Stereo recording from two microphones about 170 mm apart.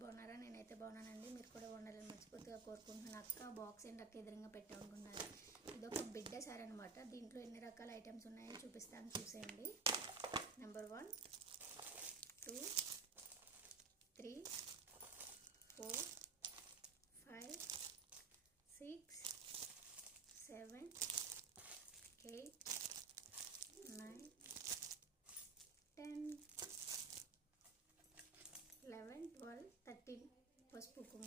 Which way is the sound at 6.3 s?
15° left (ahead or behind).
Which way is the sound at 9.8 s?
25° right (ahead or behind).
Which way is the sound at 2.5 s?
15° left (ahead or behind).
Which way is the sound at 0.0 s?
15° left (ahead or behind).